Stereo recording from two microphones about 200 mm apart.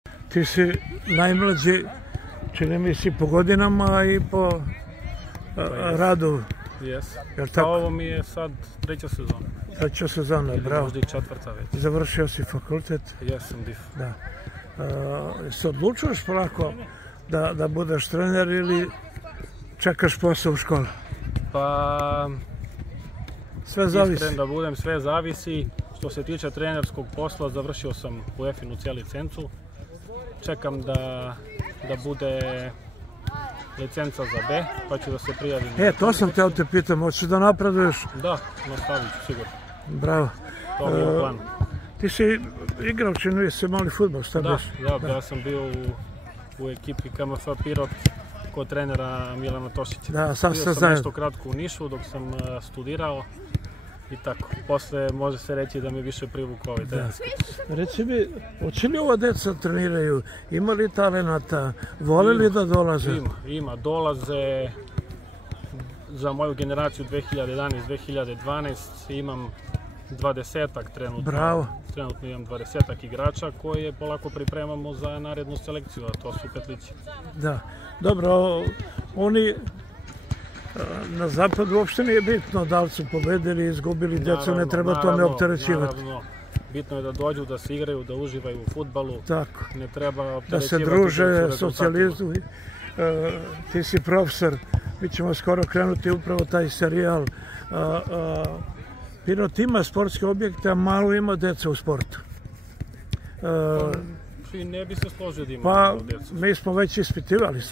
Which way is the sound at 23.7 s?
15° right (ahead or behind).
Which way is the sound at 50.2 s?
20° right (ahead or behind).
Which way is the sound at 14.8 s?
15° right (ahead or behind).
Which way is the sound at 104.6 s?
Centre (ahead or behind).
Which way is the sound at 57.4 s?
50° right (ahead or behind).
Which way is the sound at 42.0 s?
5° left (ahead or behind).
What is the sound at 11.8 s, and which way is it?
A man's voice, 15° right (ahead or behind).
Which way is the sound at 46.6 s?
Centre (ahead or behind).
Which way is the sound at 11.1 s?
Centre (ahead or behind).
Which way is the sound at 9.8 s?
15° right (ahead or behind).